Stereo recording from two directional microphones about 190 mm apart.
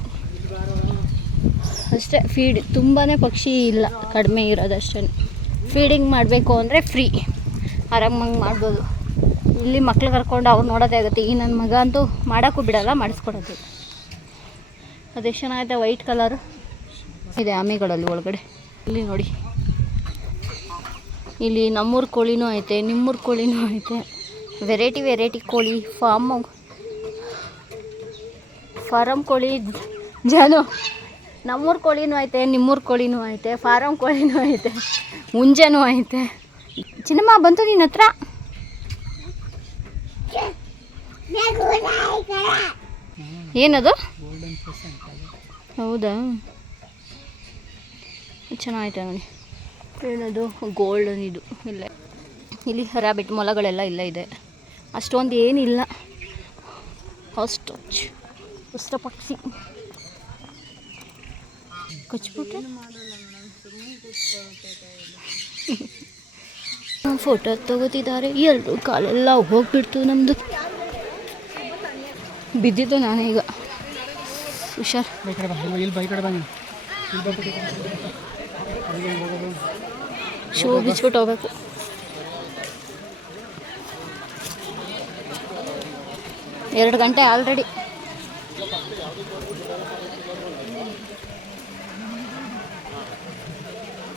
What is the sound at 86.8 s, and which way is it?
A woman's voice, 30° right (ahead or behind).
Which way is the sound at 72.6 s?
45° right (ahead or behind).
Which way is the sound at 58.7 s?
15° left (ahead or behind).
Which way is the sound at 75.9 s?
10° left (ahead or behind).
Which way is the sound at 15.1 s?
5° left (ahead or behind).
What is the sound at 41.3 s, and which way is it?
Speech, 20° left (ahead or behind).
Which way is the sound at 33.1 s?
10° left (ahead or behind).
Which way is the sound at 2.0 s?
50° left (ahead or behind).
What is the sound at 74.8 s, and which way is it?
Speech, 5° right (ahead or behind).